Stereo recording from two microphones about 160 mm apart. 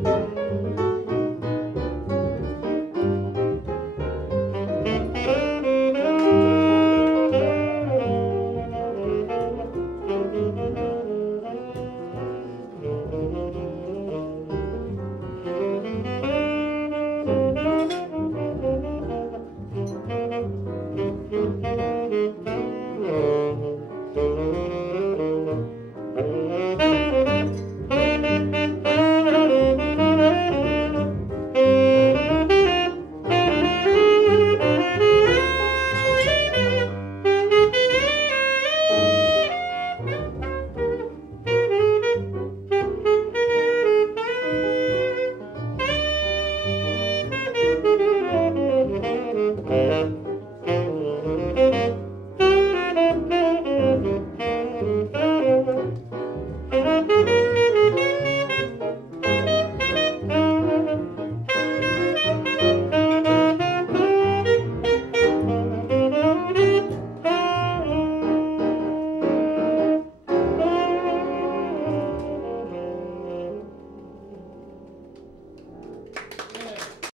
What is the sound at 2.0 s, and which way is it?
Music, 20° left (ahead or behind).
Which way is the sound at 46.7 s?
10° left (ahead or behind).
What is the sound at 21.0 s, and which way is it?
Music, 10° left (ahead or behind).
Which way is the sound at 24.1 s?
10° left (ahead or behind).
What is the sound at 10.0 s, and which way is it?
Music, 10° left (ahead or behind).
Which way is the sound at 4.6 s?
10° left (ahead or behind).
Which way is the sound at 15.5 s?
10° left (ahead or behind).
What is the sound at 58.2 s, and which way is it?
Saxophone, 10° left (ahead or behind).